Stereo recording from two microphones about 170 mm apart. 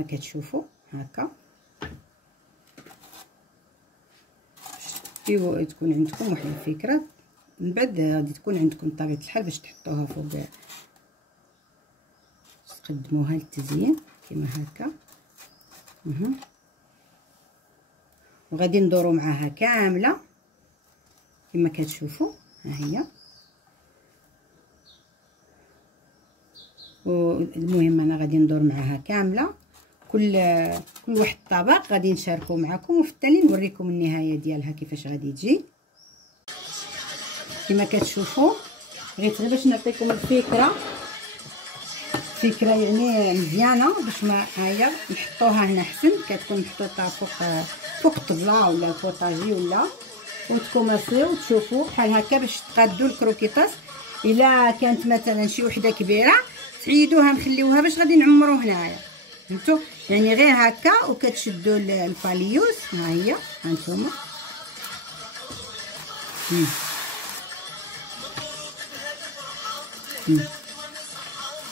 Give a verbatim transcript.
كتشوفوا هكا ايوا تكون عندكم واحد الفكره. من بعد غادي تكون عندكم طريقه الحل باش تحطوها فوق تقدموها للتزيين كما هكا. اها وغادي ندورو معاها كامله كما كتشوفوا ها هي. والمهم انا غادي ندور معاها كامله كل كل واحد الطبق غادي نشاركو معكم، وفي التالي نوريكم النهايه ديالها كيفاش غادي تجي. كما كتشوفوا بغيت غير باش نعطيكم الفكره فكره يعني مزيانه باش ما هيا نحطوها هنا احسن. كتكون محطوطه فوق فوق الطبله ولا البوطاجي ولا وتكوماسيو وتشوفوا بحال هكا باش تقادوا الكروكيطاس. الا كانت مثلا شي وحده كبيره تعيدوها نخليوها باش غادي نعمرو هنايا فهمتوا، يعني غير هكا وكتشدوا الباليوس. ها هي هانتوما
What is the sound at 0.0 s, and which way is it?
Speech, 60° right (ahead or behind).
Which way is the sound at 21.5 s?
60° right (ahead or behind).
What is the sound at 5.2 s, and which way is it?
Speech, 55° right (ahead or behind).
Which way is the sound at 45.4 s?
80° right.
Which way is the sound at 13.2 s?
65° right (ahead or behind).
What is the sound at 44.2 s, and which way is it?
Speech, 60° right (ahead or behind).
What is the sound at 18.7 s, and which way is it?
Speech, 55° right (ahead or behind).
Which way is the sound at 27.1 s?
55° right (ahead or behind).